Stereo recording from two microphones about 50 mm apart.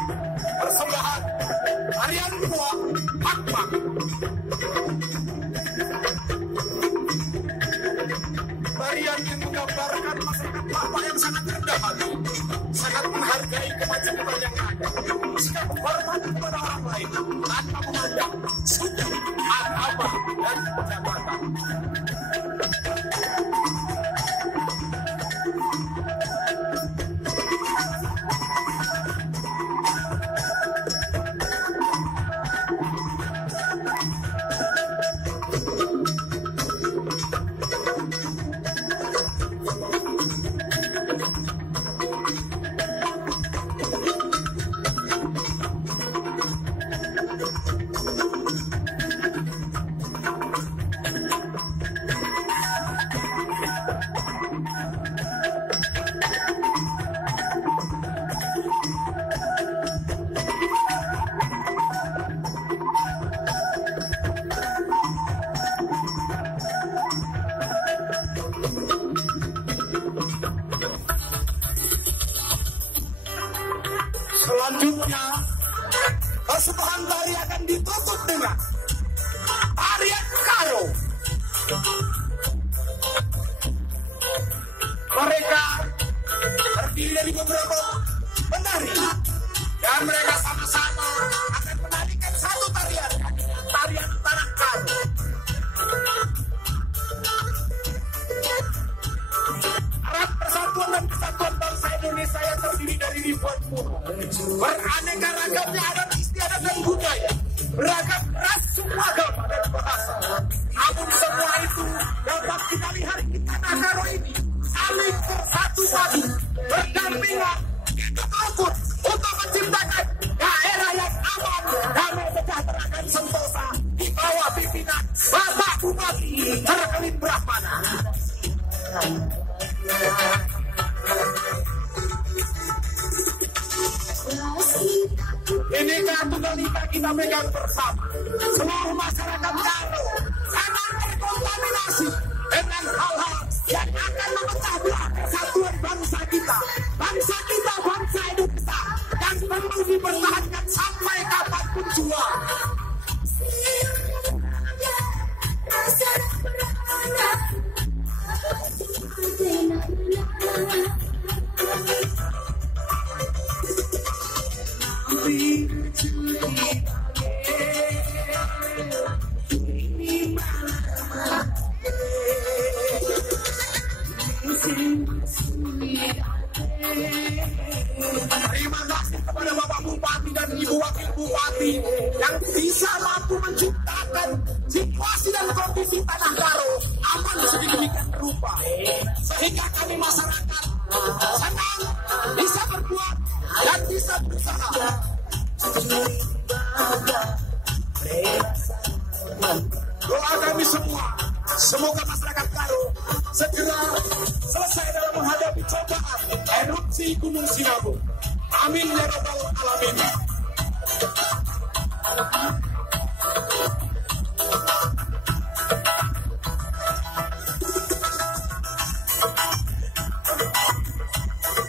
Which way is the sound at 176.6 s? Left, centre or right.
Left.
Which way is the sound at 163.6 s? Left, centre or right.
Centre.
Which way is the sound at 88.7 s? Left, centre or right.
Centre.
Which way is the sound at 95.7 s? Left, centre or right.
Right.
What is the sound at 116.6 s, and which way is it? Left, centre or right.
Music, centre.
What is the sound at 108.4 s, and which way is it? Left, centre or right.
Music, right.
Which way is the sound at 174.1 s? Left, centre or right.
Right.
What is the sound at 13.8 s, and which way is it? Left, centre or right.
Music, right.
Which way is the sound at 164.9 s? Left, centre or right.
Left.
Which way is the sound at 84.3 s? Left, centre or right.
Right.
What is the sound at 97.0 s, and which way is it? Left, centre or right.
Music, centre.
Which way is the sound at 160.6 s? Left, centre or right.
Right.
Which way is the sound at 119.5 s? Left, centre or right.
Right.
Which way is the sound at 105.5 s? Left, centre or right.
Right.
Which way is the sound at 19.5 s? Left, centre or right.
Right.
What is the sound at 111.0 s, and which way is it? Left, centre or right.
Music, right.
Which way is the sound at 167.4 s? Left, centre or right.
Centre.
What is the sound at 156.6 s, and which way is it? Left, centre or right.
Music, right.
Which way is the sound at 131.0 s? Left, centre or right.
Left.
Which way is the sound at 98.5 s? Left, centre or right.
Centre.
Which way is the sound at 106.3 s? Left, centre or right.
Centre.